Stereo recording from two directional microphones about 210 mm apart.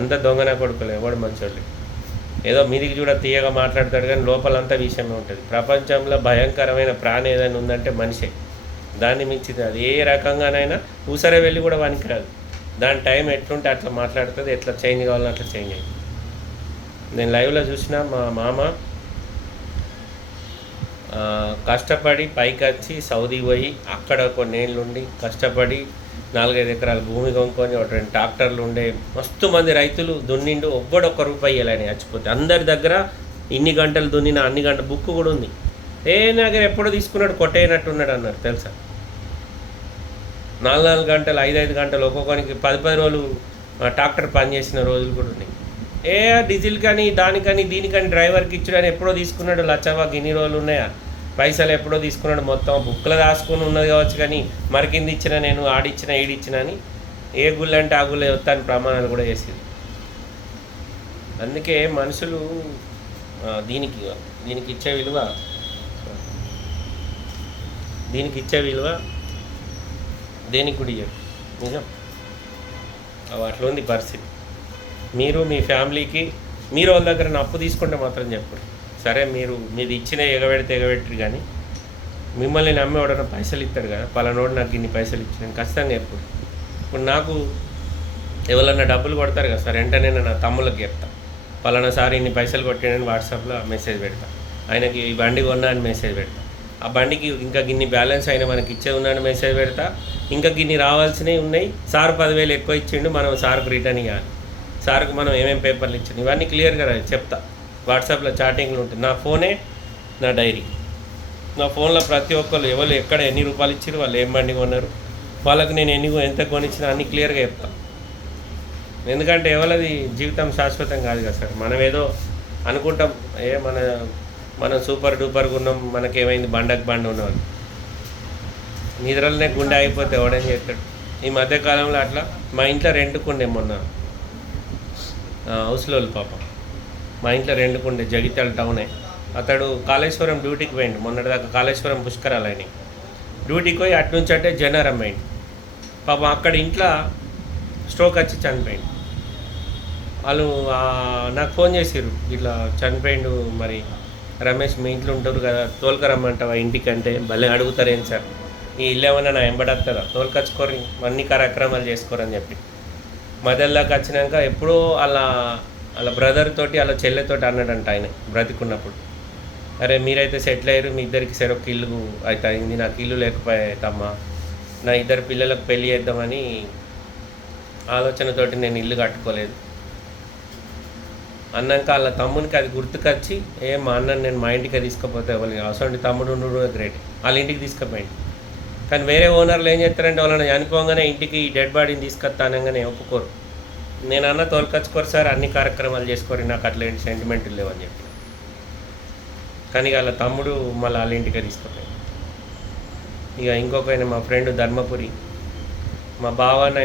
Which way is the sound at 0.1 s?
10° right (ahead or behind).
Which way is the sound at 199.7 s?
10° right (ahead or behind).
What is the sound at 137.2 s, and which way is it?
Speech, 5° right (ahead or behind).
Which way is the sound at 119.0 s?
10° right (ahead or behind).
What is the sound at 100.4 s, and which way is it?
Speech, 5° right (ahead or behind).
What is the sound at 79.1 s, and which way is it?
Speech, 10° right (ahead or behind).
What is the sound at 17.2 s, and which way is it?
A man's voice, 10° right (ahead or behind).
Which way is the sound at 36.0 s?
10° right (ahead or behind).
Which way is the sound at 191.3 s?
10° right (ahead or behind).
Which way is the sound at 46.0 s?
10° right (ahead or behind).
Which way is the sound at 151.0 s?
5° right (ahead or behind).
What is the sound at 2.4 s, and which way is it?
A man's voice, 10° right (ahead or behind).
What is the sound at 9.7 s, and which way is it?
A man's voice, 10° right (ahead or behind).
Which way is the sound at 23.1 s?
10° right (ahead or behind).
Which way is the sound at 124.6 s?
5° right (ahead or behind).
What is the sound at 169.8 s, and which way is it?
A man's voice, 10° right (ahead or behind).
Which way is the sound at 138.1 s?
5° right (ahead or behind).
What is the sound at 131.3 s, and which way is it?
Speech, 5° right (ahead or behind).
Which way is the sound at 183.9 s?
10° right (ahead or behind).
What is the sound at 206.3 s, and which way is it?
Speech, 10° right (ahead or behind).